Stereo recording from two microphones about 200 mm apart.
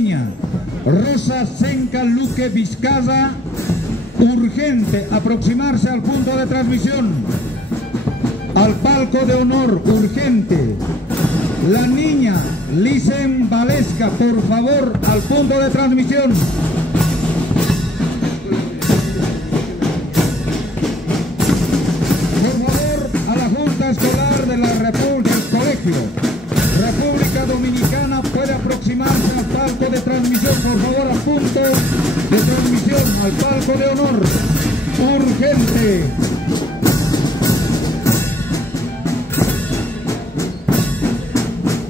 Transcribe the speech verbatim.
Rosa Senca Luque Vizcaza, urgente aproximarse al punto de transmisión. Al palco de honor, urgente. La niña Licen Valesca, por favor, al punto de transmisión. Por favor, a la Junta Escolar de la República, del Colegio República Dominicana, puede aproximarse al palco de transmisión, por favor, al punto de transmisión, al palco de honor, urgente.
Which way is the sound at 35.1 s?
55° left (ahead or behind).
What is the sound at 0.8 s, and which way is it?
Speech, 60° left (ahead or behind).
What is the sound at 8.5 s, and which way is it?
Speech, 60° left (ahead or behind).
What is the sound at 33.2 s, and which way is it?
Music, 55° left (ahead or behind).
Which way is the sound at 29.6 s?
55° left (ahead or behind).